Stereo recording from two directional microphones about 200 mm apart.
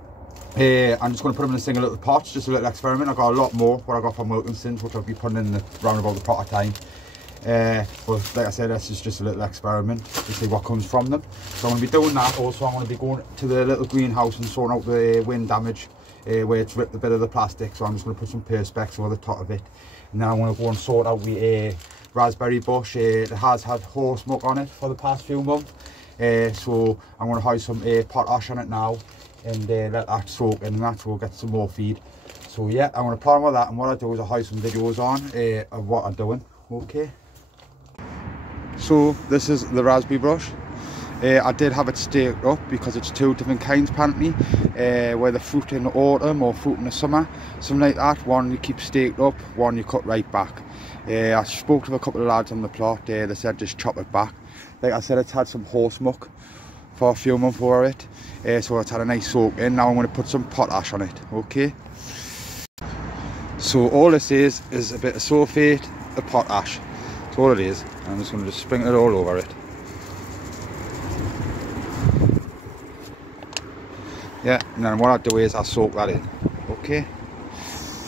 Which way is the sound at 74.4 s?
5° right (ahead or behind).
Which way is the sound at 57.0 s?
5° right (ahead or behind).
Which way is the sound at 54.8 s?
15° right (ahead or behind).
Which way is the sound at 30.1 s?
5° right (ahead or behind).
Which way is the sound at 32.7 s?
5° right (ahead or behind).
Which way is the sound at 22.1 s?
Centre (ahead or behind).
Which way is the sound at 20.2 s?
5° right (ahead or behind).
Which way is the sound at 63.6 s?
Centre (ahead or behind).